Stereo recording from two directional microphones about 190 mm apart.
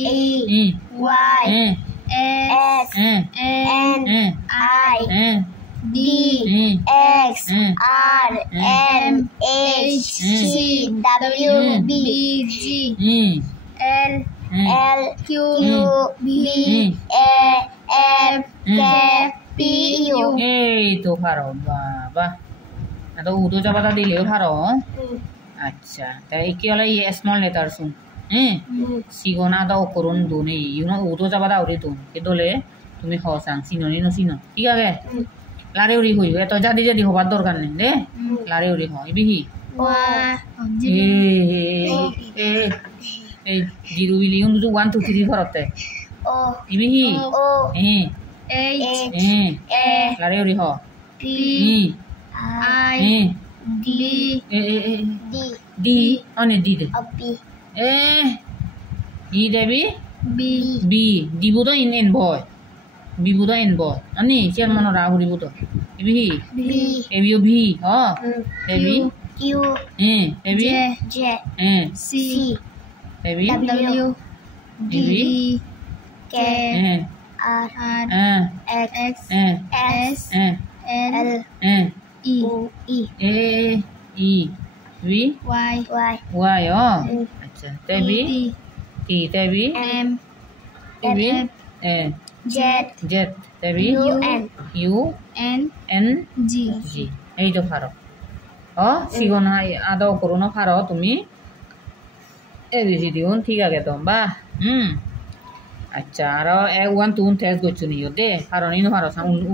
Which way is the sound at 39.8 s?
45° left (ahead or behind).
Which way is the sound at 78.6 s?
40° left (ahead or behind).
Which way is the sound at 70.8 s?
40° left (ahead or behind).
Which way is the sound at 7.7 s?
30° left (ahead or behind).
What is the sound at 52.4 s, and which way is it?
Child singing, 45° left (ahead or behind).